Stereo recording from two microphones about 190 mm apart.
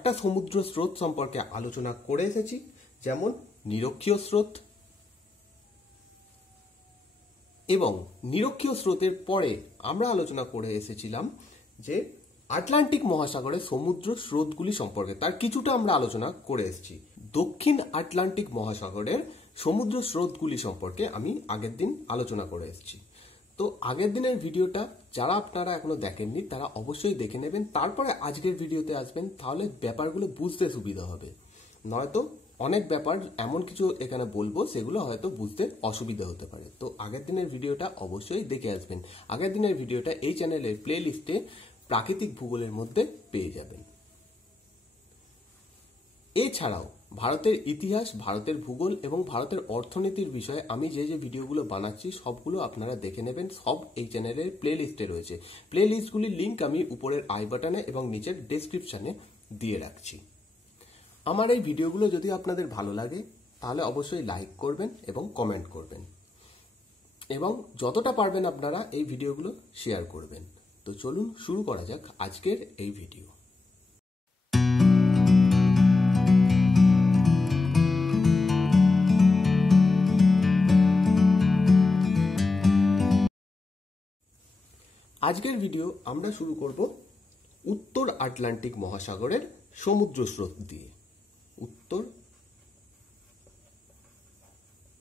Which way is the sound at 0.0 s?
35° left (ahead or behind).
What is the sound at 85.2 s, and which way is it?
Speech, 30° left (ahead or behind).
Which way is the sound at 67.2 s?
25° left (ahead or behind).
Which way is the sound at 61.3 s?
30° left (ahead or behind).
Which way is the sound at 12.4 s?
35° left (ahead or behind).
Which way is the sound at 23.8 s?
30° left (ahead or behind).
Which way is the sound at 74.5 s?
Centre (ahead or behind).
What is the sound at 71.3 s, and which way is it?
Speech, 25° left (ahead or behind).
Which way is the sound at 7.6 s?
30° left (ahead or behind).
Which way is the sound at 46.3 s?
30° left (ahead or behind).